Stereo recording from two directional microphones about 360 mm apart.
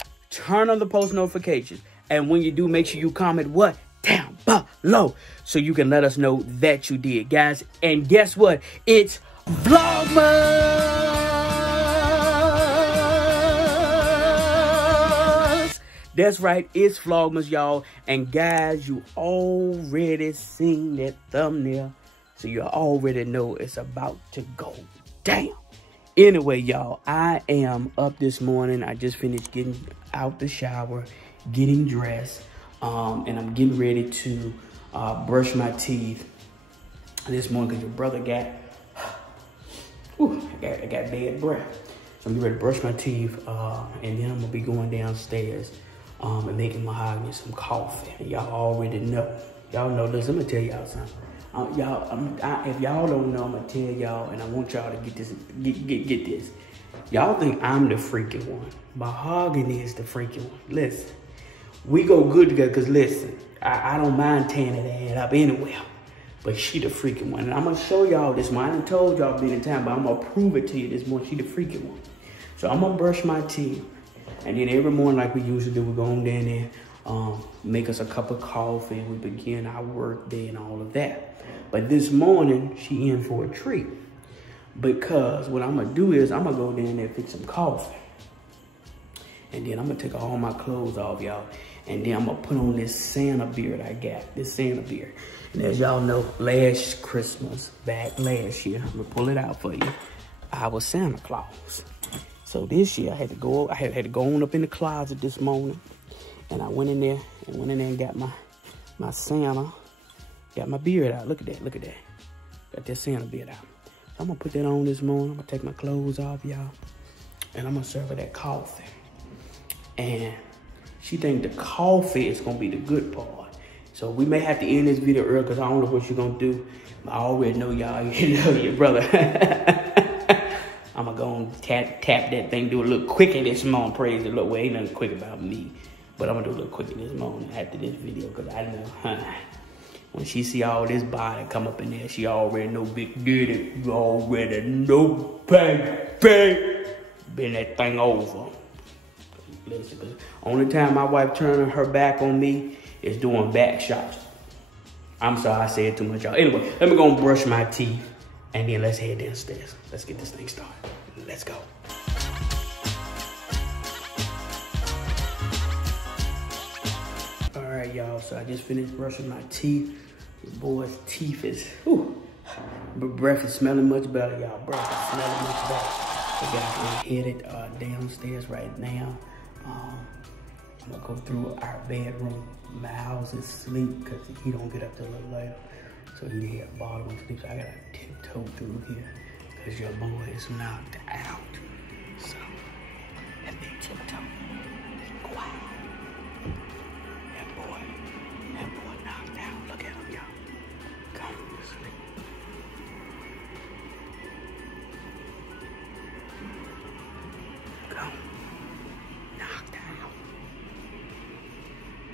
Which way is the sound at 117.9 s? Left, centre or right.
Centre.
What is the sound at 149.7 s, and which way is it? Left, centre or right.
Speech, centre.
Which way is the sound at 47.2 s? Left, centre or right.
Centre.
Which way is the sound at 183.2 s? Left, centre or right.
Centre.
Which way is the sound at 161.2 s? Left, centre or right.
Centre.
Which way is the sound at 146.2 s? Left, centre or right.
Centre.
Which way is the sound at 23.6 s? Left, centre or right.
Centre.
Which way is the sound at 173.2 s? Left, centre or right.
Centre.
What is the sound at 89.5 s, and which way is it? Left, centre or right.
A man's voice, centre.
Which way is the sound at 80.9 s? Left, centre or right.
Centre.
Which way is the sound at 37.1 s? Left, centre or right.
Centre.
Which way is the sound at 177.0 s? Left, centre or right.
Centre.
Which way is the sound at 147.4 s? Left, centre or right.
Centre.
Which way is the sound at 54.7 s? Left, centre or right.
Centre.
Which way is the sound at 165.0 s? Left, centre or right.
Centre.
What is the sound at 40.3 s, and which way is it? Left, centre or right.
Speech, centre.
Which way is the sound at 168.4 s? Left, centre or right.
Centre.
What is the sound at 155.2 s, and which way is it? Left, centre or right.
Speech, centre.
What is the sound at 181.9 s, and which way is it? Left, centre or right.
Speech, centre.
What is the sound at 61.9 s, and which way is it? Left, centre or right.
A man's voice, centre.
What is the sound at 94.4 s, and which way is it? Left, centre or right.
Speech, centre.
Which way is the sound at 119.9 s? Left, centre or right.
Centre.